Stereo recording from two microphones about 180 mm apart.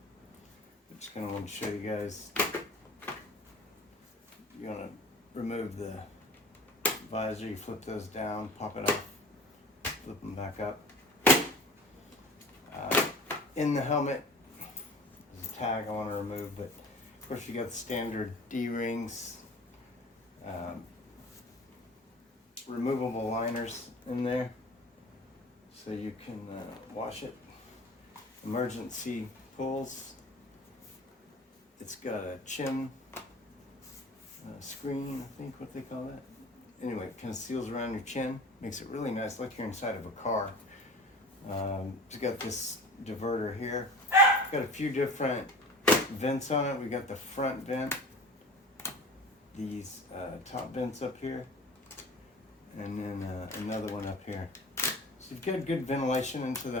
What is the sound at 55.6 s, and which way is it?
Speech, 40° left (ahead or behind).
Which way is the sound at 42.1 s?
40° left (ahead or behind).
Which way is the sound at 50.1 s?
35° left (ahead or behind).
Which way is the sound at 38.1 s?
45° left (ahead or behind).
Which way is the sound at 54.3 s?
15° left (ahead or behind).